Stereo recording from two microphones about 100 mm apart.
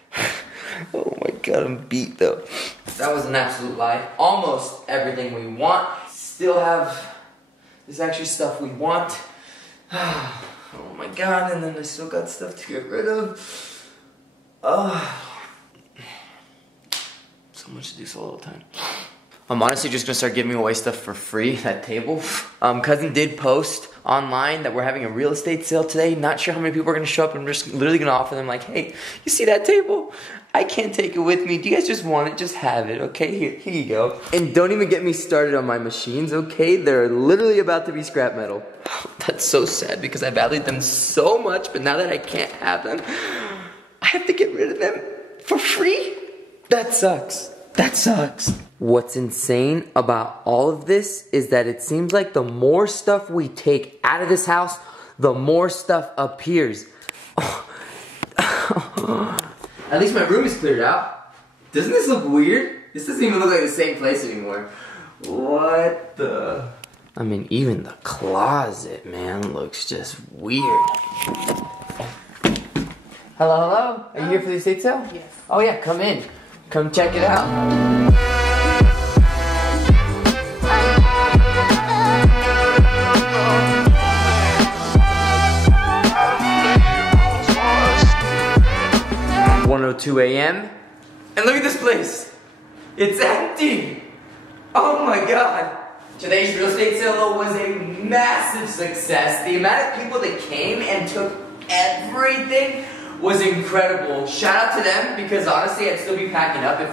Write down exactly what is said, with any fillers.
Oh my god, I'm beat though. That was an absolute lie. Almost everything we want. Still have, there's actually stuff we want. Oh my god, and then I still got stuff to get rid of. Oh. So much to do, so little time. I'm honestly just gonna start giving away stuff for free, that table. Um, cousin did post online that we're having a real estate sale today. Not sure how many people are gonna show up. I'm just literally gonna offer them like, hey, you see that table? I can't take it with me. Do you guys just want it? Just have it, okay? Here, here you go. And don't even get me started on my machines, okay? They're literally about to be scrap metal. That's so sad because I valued them so much, but now that I can't have them, I have to get rid of them for free? That sucks. That sucks. What's insane about all of this is that it seems like the more stuff we take out of this house, the more stuff appears. Oh. At least my room is cleared out. Doesn't this look weird? This doesn't even look like the same place anymore. What the? I mean, even the closet, man, looks just weird. Hello, hello? Are you here for the estate sale? Yes. Oh yeah, come in. Come check it out. one oh two A M and look at this place. It's empty. Oh my god. Today's real estate sale was a massive success. The amount of people that came and took everything was incredible. Shout out to them because honestly I'd still be packing up if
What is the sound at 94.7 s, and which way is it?
A man's voice, 5° right (ahead or behind).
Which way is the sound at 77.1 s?
Centre (ahead or behind).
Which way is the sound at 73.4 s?
15° left (ahead or behind).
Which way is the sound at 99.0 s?
5° right (ahead or behind).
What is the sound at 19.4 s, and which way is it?
Speech, centre (ahead or behind).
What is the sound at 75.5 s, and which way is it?
A woman's voice, 20° left (ahead or behind).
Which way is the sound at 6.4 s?
5° right (ahead or behind).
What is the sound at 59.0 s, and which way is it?
Speech, 15° right (ahead or behind).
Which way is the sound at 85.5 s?
Centre (ahead or behind).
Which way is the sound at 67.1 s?
Centre (ahead or behind).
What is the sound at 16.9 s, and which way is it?
Whip, 10° right (ahead or behind).